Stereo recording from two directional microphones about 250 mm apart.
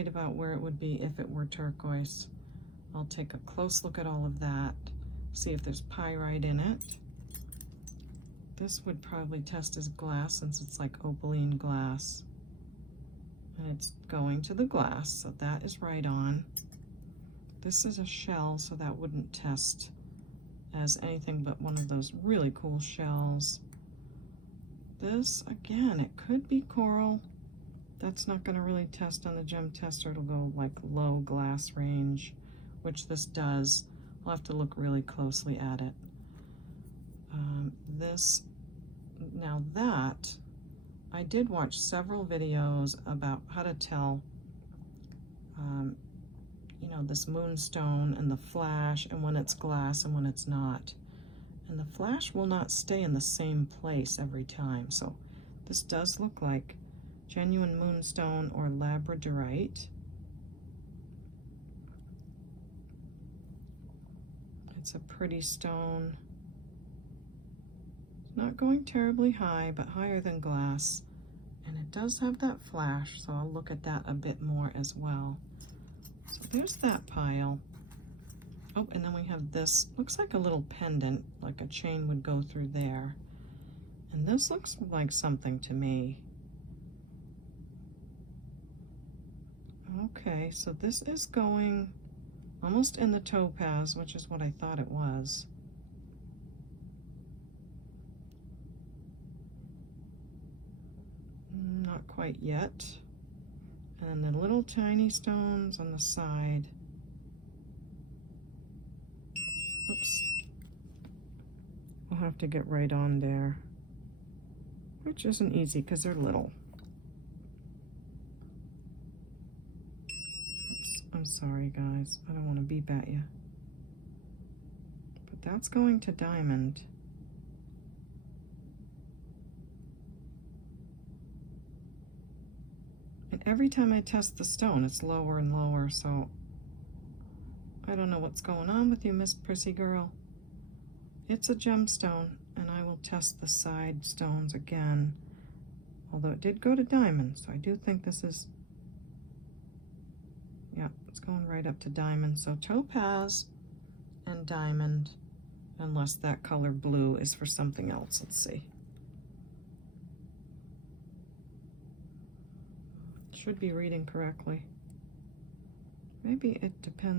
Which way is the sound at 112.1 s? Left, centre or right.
Right.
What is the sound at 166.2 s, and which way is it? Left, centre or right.
Speech, right.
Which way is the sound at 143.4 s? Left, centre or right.
Right.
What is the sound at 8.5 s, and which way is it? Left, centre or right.
Speech, right.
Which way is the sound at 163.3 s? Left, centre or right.
Right.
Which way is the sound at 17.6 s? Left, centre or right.
Right.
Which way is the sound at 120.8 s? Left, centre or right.
Right.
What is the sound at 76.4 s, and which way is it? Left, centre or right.
A woman's voice, right.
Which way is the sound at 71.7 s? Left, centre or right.
Centre.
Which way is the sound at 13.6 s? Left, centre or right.
Right.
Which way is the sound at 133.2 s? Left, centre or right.
Right.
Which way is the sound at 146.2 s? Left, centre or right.
Right.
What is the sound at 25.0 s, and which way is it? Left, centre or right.
Speech, right.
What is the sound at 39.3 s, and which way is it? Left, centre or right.
Speech, right.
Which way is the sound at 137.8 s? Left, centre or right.
Right.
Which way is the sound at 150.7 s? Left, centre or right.
Right.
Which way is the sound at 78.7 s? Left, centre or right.
Right.